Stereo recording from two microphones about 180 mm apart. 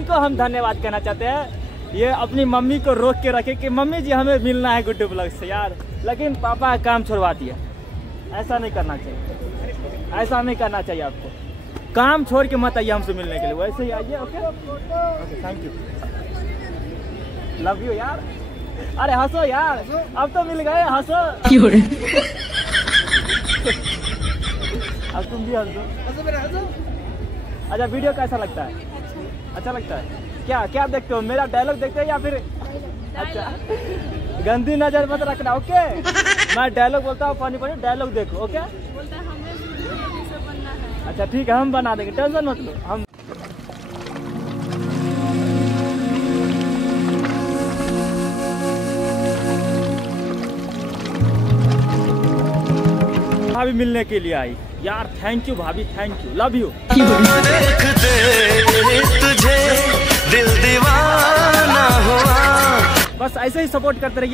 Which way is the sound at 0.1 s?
Centre (ahead or behind).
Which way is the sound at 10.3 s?
10° left (ahead or behind).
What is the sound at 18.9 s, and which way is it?
Speech, centre (ahead or behind).